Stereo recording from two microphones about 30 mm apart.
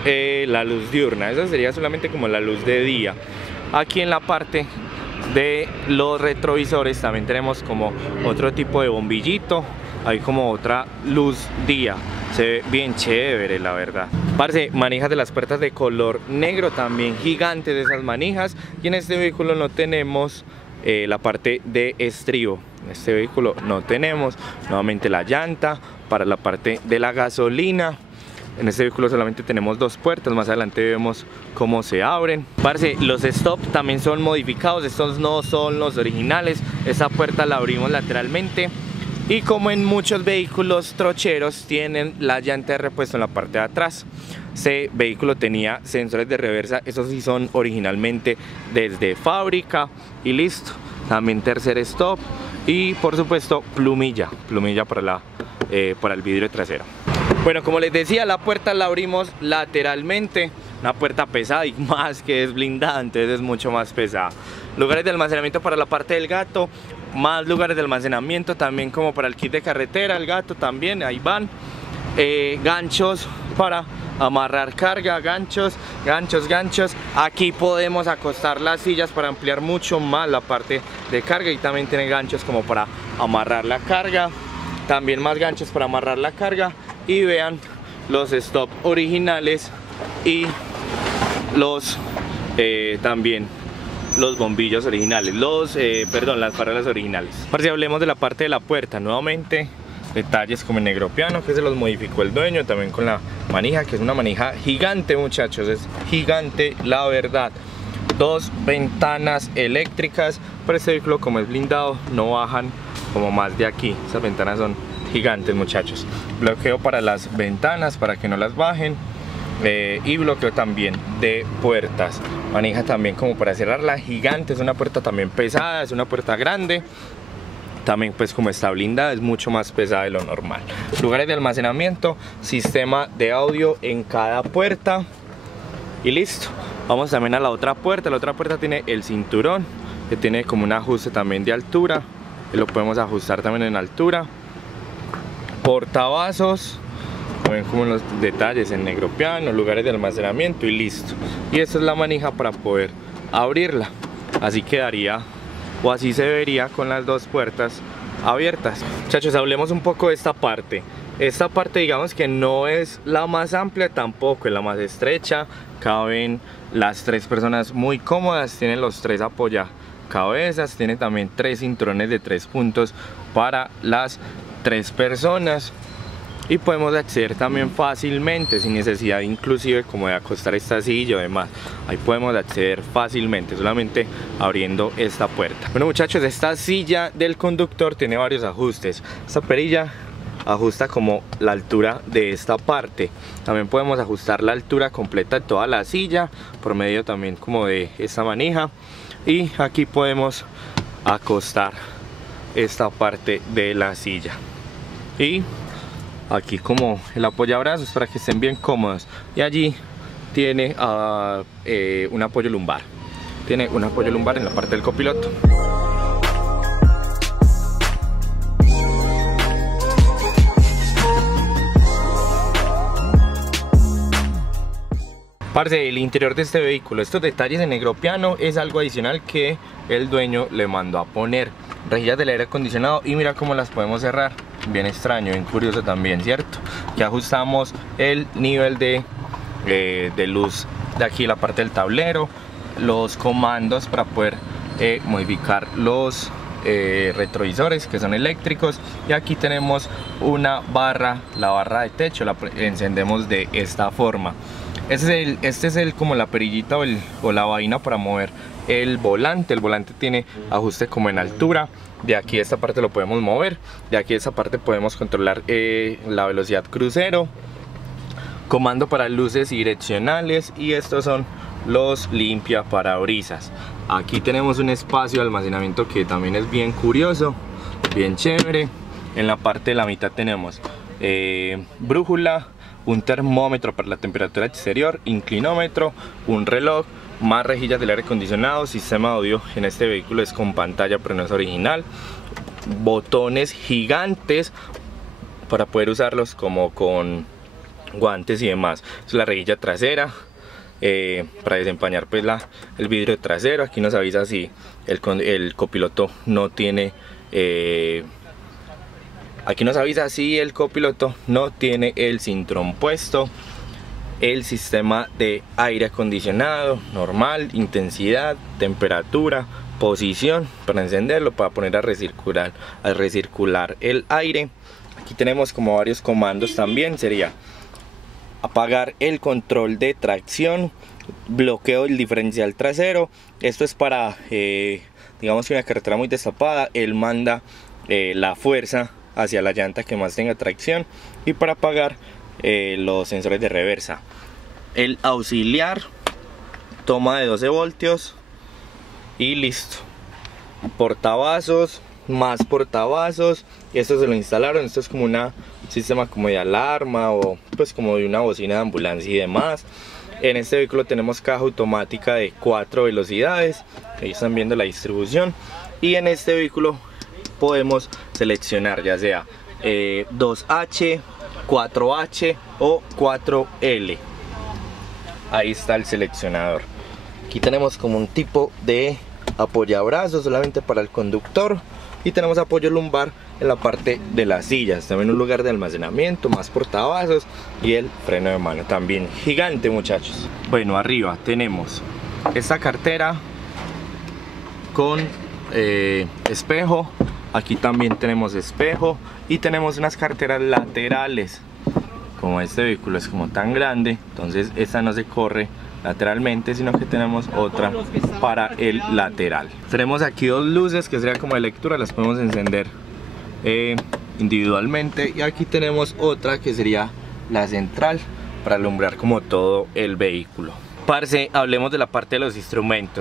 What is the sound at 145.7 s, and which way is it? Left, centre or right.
Speech, centre.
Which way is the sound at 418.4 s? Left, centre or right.
Centre.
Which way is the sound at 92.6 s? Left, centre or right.
Centre.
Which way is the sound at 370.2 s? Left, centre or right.
Right.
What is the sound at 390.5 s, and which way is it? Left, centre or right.
Speech, centre.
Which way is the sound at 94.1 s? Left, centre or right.
Centre.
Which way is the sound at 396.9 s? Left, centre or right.
Centre.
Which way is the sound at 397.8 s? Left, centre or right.
Centre.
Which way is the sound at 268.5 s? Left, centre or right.
Centre.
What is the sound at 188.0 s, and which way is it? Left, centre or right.
Speech, centre.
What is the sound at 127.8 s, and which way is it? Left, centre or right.
Speech, centre.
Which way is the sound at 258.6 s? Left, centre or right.
Centre.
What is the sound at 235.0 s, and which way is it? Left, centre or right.
Speech, centre.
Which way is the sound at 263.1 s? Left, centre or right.
Centre.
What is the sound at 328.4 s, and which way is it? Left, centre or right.
Speech, centre.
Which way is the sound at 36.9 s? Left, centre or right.
Centre.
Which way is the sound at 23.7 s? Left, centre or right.
Centre.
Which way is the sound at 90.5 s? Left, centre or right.
Centre.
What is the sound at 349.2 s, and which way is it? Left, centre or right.
Speech, centre.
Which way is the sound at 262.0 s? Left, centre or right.
Centre.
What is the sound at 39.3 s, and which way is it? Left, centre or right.
Speech, centre.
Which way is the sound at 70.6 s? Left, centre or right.
Centre.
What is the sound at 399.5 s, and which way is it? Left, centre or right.
Speech, centre.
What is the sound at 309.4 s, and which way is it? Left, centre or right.
Speech, centre.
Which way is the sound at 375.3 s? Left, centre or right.
Centre.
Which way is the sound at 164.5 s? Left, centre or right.
Centre.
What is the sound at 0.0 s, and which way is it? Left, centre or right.
Speech, centre.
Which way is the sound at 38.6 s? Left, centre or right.
Left.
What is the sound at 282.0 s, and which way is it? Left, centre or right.
Speech, centre.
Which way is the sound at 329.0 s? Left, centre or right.
Centre.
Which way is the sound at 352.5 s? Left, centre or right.
Centre.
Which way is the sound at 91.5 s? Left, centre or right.
Centre.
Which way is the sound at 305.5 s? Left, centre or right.
Centre.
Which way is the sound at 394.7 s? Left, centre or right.
Centre.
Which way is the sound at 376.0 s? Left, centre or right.
Centre.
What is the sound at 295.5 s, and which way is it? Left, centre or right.
Speech, centre.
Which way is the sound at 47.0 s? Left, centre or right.
Centre.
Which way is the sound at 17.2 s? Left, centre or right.
Centre.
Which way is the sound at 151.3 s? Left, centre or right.
Centre.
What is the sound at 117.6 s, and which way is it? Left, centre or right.
Speech, centre.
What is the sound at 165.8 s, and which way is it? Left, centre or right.
Speech, centre.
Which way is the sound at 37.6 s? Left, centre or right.
Left.